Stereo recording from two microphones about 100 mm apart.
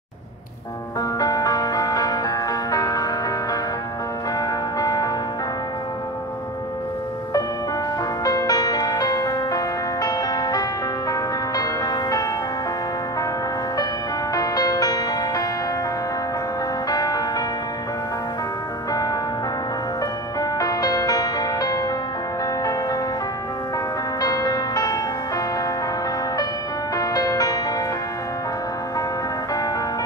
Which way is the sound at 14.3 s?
40° left (ahead or behind).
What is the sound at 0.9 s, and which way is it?
Music, 35° left (ahead or behind).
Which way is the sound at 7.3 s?
35° left (ahead or behind).